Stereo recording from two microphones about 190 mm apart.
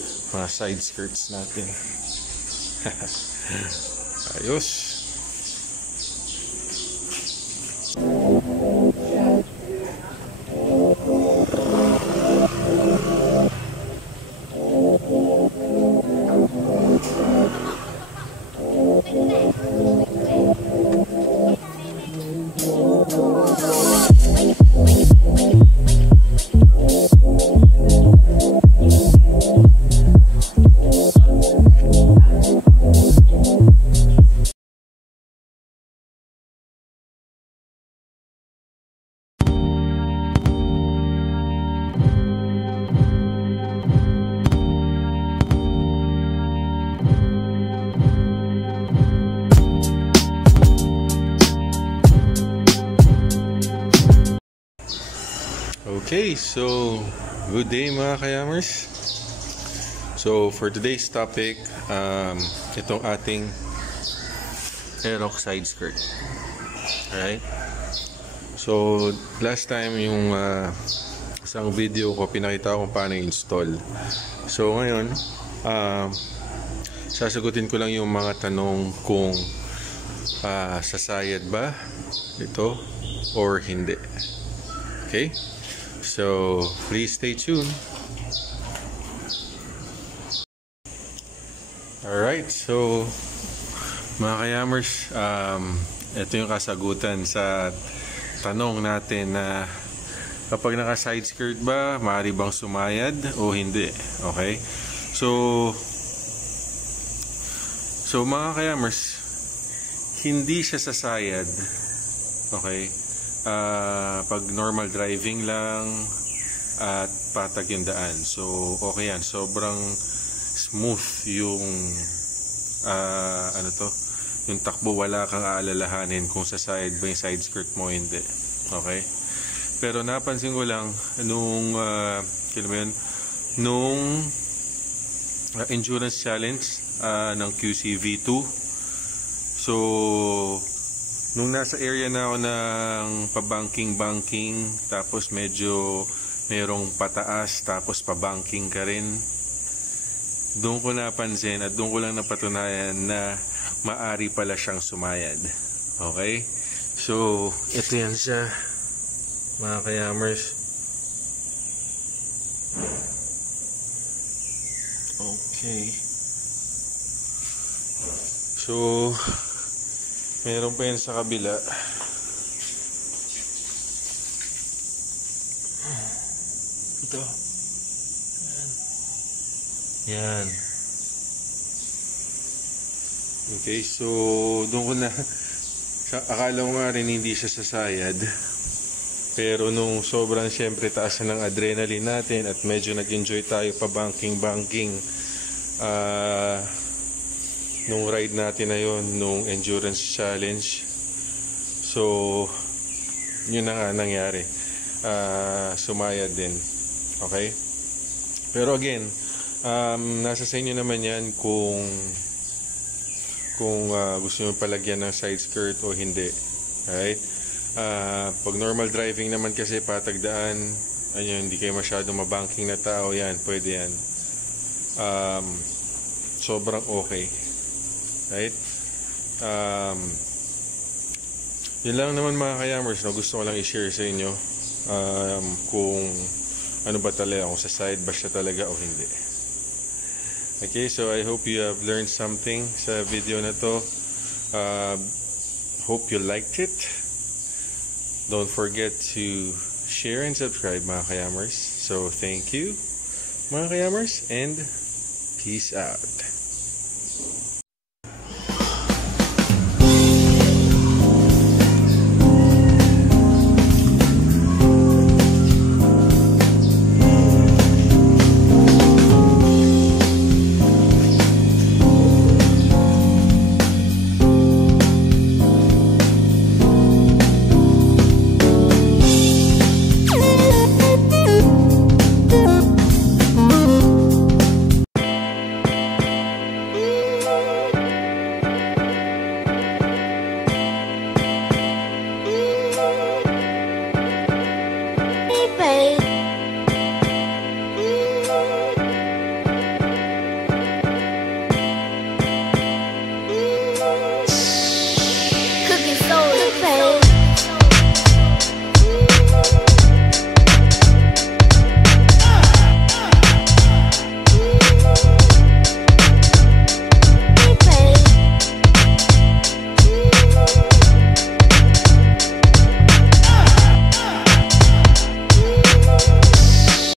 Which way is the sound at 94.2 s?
10° right (ahead or behind).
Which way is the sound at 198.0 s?
Centre (ahead or behind).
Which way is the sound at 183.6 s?
10° right (ahead or behind).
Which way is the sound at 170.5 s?
5° right (ahead or behind).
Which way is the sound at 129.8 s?
Centre (ahead or behind).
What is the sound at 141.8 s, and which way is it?
Speech, centre (ahead or behind).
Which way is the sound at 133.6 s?
5° right (ahead or behind).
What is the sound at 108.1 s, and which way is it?
Speech, 5° right (ahead or behind).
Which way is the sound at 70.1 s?
5° right (ahead or behind).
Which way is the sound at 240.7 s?
Centre (ahead or behind).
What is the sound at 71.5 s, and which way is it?
Speech, 5° right (ahead or behind).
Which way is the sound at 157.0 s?
5° right (ahead or behind).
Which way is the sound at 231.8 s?
5° right (ahead or behind).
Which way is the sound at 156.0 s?
5° left (ahead or behind).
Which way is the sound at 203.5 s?
5° right (ahead or behind).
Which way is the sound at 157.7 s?
20° right (ahead or behind).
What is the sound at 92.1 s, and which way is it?
Speech, 5° right (ahead or behind).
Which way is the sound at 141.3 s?
15° right (ahead or behind).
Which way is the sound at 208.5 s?
5° right (ahead or behind).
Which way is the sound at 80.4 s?
5° right (ahead or behind).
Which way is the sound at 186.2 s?
10° right (ahead or behind).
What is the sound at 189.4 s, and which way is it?
Speech, 5° right (ahead or behind).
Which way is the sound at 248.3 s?
Centre (ahead or behind).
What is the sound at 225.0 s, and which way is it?
Speech, centre (ahead or behind).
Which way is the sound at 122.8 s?
5° right (ahead or behind).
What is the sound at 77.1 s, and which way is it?
Speech, 5° right (ahead or behind).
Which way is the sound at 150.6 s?
Centre (ahead or behind).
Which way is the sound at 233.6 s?
5° right (ahead or behind).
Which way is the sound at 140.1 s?
Centre (ahead or behind).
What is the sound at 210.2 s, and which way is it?
Speech, 5° right (ahead or behind).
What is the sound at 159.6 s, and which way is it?
Cricket, 10° right (ahead or behind).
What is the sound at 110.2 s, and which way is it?
Speech, 5° right (ahead or behind).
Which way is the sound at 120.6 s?
5° right (ahead or behind).